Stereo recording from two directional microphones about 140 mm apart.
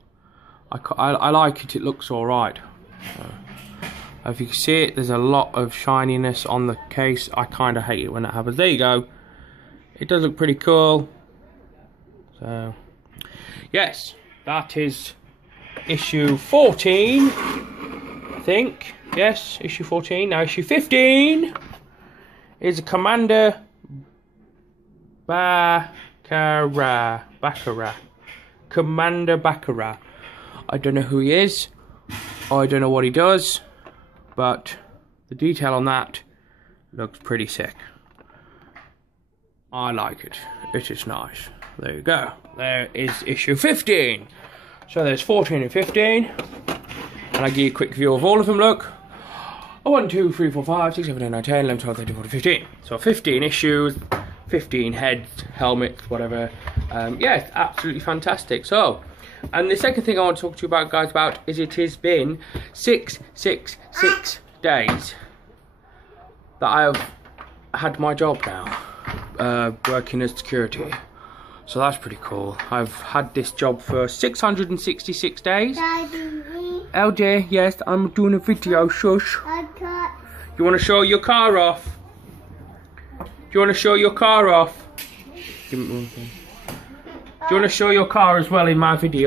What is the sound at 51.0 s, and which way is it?
Speech, 15° right (ahead or behind).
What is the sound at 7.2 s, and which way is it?
Speech, 30° right (ahead or behind).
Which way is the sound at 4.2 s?
15° right (ahead or behind).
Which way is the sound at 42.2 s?
20° right (ahead or behind).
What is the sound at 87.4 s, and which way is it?
Speech, 10° left (ahead or behind).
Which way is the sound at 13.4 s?
Centre (ahead or behind).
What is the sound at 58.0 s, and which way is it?
Speech, 5° left (ahead or behind).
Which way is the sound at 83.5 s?
10° left (ahead or behind).